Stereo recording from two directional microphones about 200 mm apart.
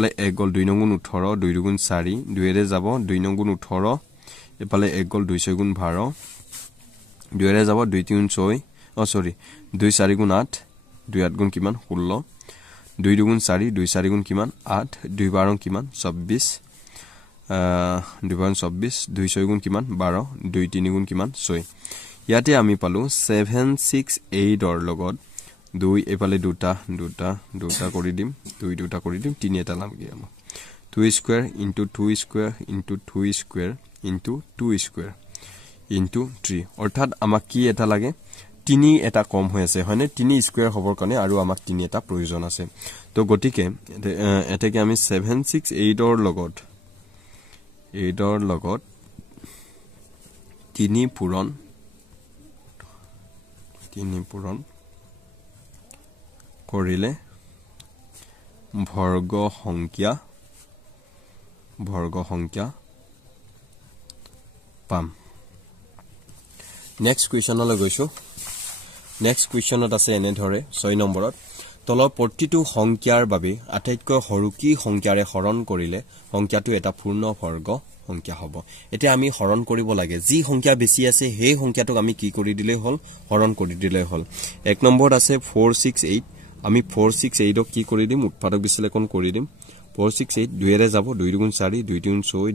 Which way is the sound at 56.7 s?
10° right (ahead or behind).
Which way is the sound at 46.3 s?
5° right (ahead or behind).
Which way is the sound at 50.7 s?
Centre (ahead or behind).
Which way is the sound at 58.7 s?
Centre (ahead or behind).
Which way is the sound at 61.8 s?
5° right (ahead or behind).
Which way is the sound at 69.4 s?
25° right (ahead or behind).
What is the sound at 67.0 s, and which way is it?
Speech, 25° right (ahead or behind).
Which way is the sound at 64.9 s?
5° right (ahead or behind).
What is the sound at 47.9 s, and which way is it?
Speech, 10° right (ahead or behind).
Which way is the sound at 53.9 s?
5° right (ahead or behind).